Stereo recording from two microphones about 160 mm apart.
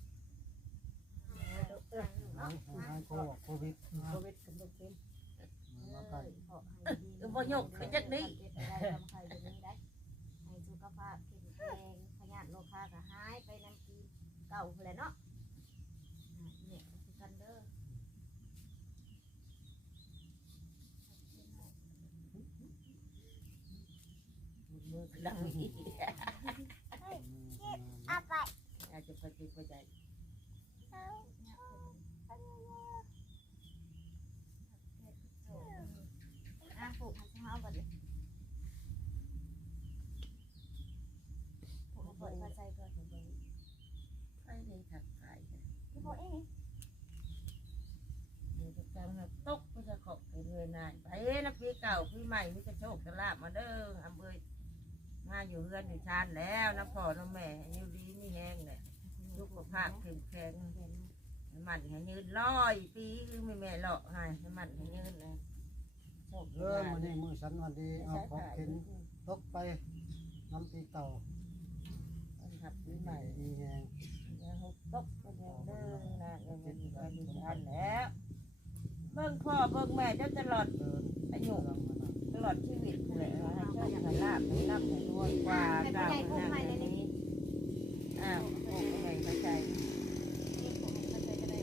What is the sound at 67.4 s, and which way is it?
Speech, 20° right (ahead or behind).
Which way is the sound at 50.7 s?
10° right (ahead or behind).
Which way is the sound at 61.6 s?
15° right (ahead or behind).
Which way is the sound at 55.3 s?
15° right (ahead or behind).